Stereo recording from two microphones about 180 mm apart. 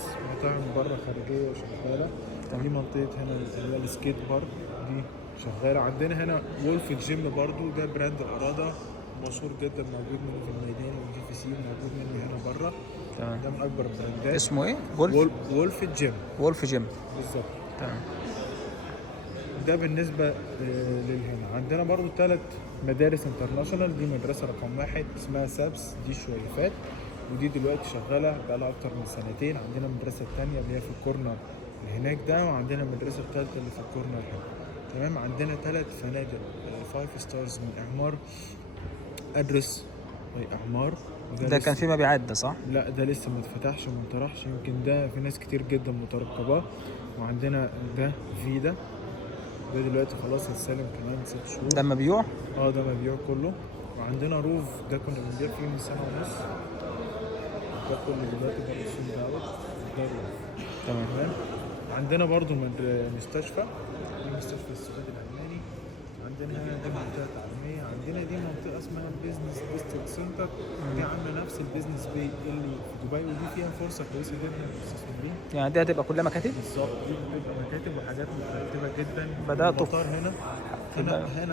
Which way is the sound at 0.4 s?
65° left (ahead or behind).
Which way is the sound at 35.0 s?
65° left (ahead or behind).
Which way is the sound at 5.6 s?
60° left (ahead or behind).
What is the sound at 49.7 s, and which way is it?
Speech, 60° left (ahead or behind).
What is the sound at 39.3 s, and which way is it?
A man's voice, 65° left (ahead or behind).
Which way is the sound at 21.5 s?
65° left (ahead or behind).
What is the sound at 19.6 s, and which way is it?
A man's voice, 65° left (ahead or behind).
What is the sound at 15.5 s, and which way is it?
Speech, 65° left (ahead or behind).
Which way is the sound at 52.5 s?
65° left (ahead or behind).